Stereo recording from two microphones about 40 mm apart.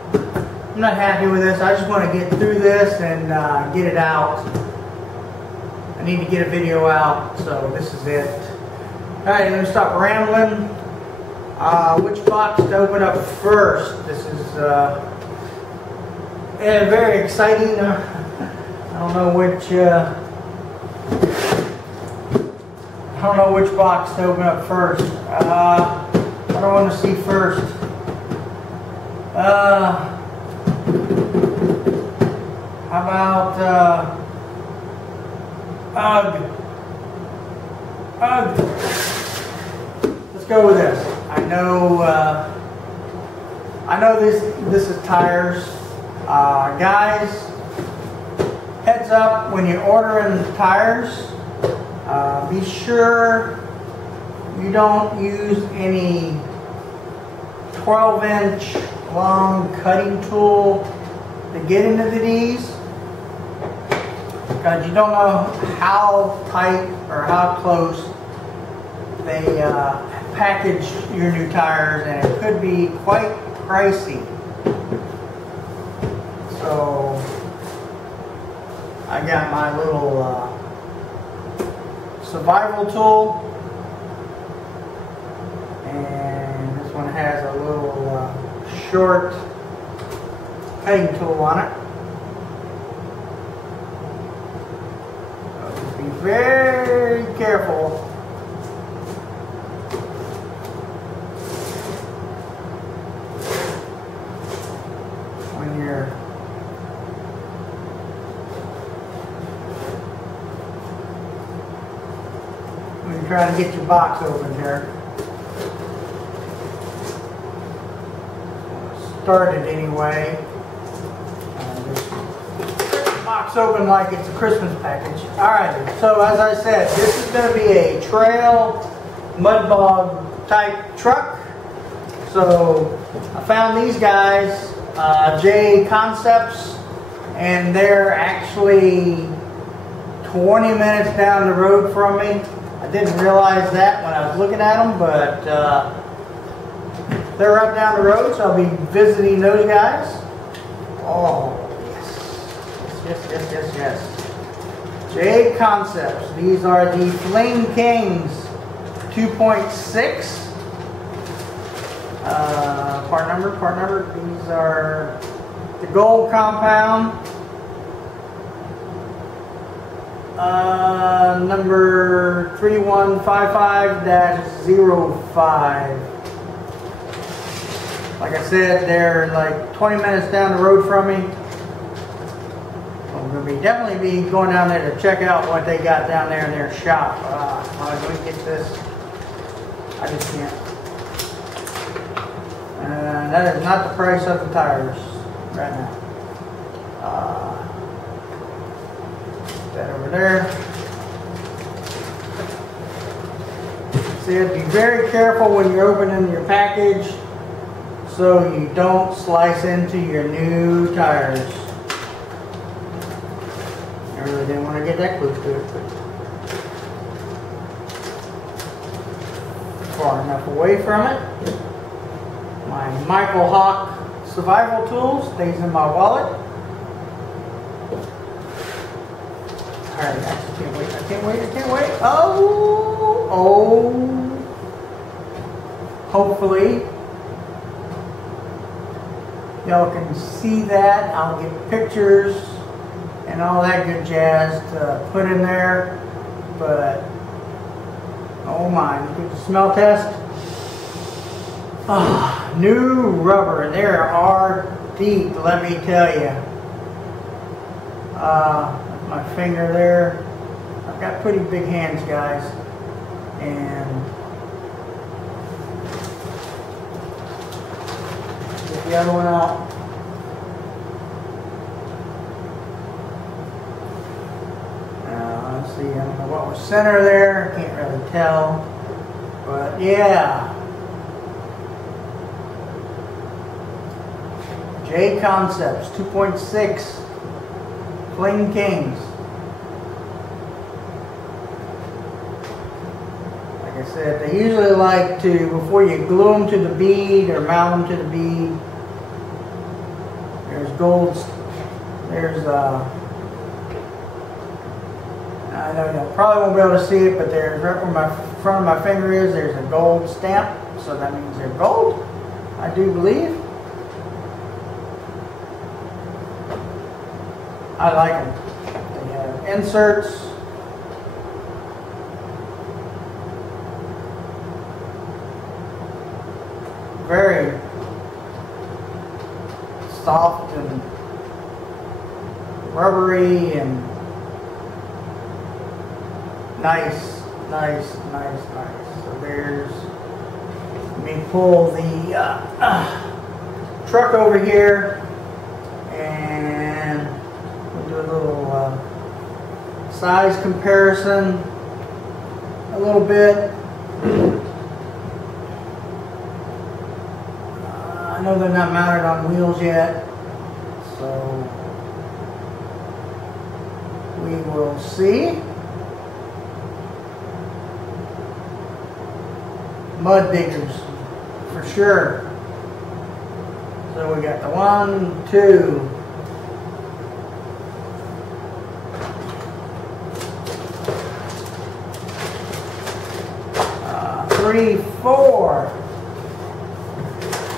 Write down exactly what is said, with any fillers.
I'm not happy with this. I just want to get through this and uh, get it out. I need to get a video out, so this is it. Alright, I'm going to stop rambling. Uh, which box to open up first? This is uh, yeah, very exciting. I don't know which uh, I don't know which box to open up first. Uh, what do I want to see first? Uh, how about uh, Ugh. Ugh. Let's go with this. I know. Uh, I know this. This is tires, uh, guys. Heads up when you're ordering tires. Uh, be sure you don't use any twelve inch long cutting tool to get into these, because you don't know how tight or how close they uh, package your new tires, and it could be quite pricey. So I got my little uh, survival tool, and this one has a little uh, short cutting tool on it. So just be very careful. When you're when you're trying to get your box open here. Started anyway. Box open like it's a Christmas package. Alright, so as I said, this is going to be a trail mud bog type truck. So I found these guys, uh, J Concepts, and they're actually twenty minutes down the road from me. I didn't realize that when I was looking at them, but uh, they're right down the road, so I'll be visiting those guys. Oh, yes. Yes, yes, yes, yes. J Concepts. These are the Flame Kings two point six. Uh, part number, part number. These are the gold compound. Uh, number three one five five dash zero five. Like I said, they're like twenty minutes down the road from me. I'm going to be definitely be going down there to check out what they got down there in their shop. Uh, I'm going to get this. I just can't. And that is not the price of the tires right now. Uh, put that over there. So you have to be very careful when you're opening your package so you don't slice into your new tires. I really didn't want to get that close to it, but far enough away from it. My Michael Hawk survival tool stays in my wallet. Alright guys, I can't wait, I can't wait, I can't wait. Oh, oh. Hopefully y'all can see that. I'll get pictures and all that good jazz to put in there. But oh my, look at the smell test. Oh, new rubber. There are deep, let me tell you. Uh, my finger there. I've got pretty big hands, guys. And get the other one out. Uh, let's see, I don't know what was center there. Can't really tell. But yeah. J Concepts two point six Fling Kings. Like I said, they usually like to, before you glue them to the bead or mount them to the bead, there's gold, there's uh, I know you probably won't be able to see it, but there's right where my front of my finger is, there's a gold stamp, so that means they're gold, I do believe. I like them. They have inserts. Very soft and rubbery and nice, nice, nice, nice. So there's, let me pull the uh, uh, truck over here and we'll do a little uh, size comparison a little bit. I know they're not mounted on wheels yet, so we will see. Mud diggers, for sure. So we got the one, two. Uh, three, four.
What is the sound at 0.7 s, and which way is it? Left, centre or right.
A man's voice, centre.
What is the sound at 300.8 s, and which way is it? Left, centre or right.
Speech, centre.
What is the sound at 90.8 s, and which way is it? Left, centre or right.
A man's voice, centre.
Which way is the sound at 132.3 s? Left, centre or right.
Centre.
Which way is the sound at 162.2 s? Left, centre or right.
Centre.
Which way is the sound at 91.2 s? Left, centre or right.
Centre.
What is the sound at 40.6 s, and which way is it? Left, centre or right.
A man's voice, centre.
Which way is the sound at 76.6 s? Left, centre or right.
Centre.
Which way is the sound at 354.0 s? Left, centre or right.
Centre.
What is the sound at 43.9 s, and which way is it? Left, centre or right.
Speech, centre.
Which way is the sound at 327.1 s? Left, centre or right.
Centre.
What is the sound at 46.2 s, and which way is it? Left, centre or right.
Speech, centre.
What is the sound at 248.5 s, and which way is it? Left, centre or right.
A man's voice, centre.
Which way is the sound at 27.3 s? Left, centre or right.
Centre.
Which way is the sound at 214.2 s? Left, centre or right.
Centre.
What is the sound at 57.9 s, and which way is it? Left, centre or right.
Speech, right.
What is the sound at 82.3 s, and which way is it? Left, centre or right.
A woman's voice, centre.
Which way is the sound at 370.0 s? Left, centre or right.
Centre.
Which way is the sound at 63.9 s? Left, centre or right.
Centre.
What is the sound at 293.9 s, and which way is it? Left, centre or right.
Speech, centre.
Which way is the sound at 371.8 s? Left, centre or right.
Centre.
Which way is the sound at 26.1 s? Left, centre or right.
Centre.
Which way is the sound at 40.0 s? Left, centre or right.
Centre.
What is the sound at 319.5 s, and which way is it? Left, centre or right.
Speech, centre.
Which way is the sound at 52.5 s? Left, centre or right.
Centre.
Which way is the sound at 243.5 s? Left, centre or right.
Centre.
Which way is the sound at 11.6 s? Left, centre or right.
Centre.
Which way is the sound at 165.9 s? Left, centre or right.
Centre.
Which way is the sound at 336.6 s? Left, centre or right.
Centre.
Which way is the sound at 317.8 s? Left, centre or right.
Centre.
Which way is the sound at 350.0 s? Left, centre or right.
Centre.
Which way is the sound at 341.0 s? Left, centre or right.
Centre.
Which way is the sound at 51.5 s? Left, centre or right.
Centre.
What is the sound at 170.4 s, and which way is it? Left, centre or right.
Mantra, centre.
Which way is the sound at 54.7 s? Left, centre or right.
Centre.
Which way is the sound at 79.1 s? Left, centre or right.
Centre.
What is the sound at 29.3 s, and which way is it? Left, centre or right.
Speech, centre.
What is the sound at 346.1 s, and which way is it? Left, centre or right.
Music, centre.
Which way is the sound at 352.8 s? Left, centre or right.
Centre.